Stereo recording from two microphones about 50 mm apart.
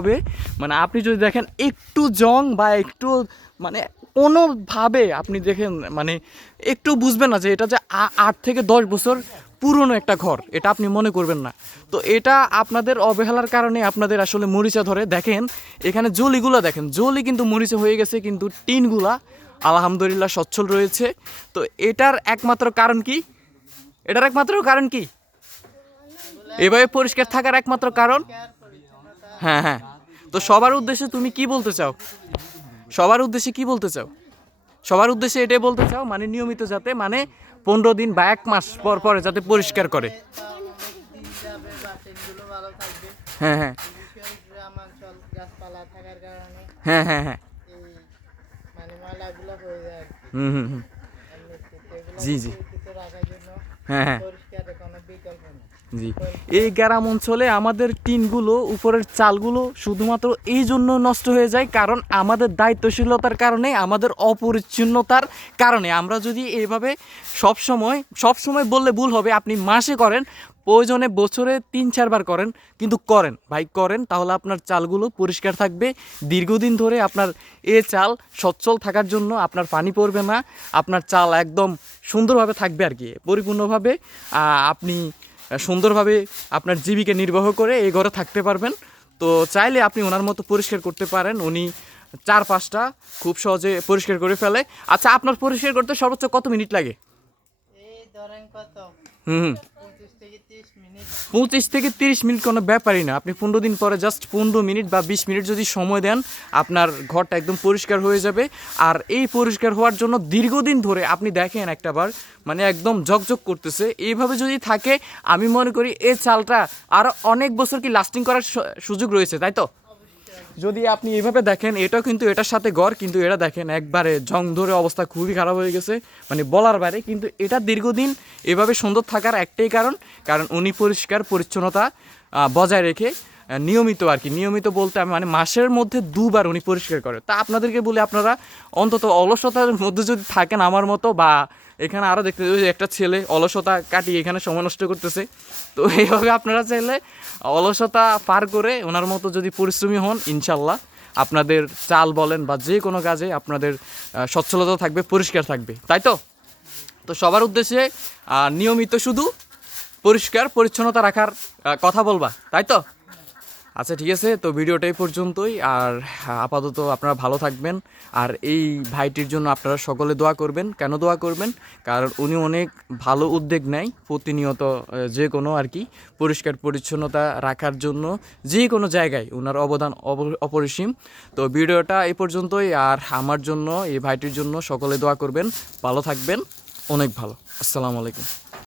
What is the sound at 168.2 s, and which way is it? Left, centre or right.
Speech, right.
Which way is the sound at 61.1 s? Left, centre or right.
Centre.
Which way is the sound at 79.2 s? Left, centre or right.
Right.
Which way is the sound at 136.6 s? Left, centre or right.
Centre.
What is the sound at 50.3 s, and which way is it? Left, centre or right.
Speech, right.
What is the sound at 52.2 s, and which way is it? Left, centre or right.
Speech, right.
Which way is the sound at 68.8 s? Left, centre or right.
Centre.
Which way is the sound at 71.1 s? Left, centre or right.
Centre.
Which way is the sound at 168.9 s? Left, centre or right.
Centre.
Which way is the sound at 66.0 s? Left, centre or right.
Centre.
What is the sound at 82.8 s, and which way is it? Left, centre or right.
Speech, centre.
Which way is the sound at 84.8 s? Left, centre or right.
Right.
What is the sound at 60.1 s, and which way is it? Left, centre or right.
Speech, right.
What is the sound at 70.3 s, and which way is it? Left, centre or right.
Speech, centre.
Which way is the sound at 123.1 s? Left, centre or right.
Centre.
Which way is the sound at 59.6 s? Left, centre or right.
Centre.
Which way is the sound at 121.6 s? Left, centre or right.
Centre.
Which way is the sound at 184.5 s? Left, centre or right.
Centre.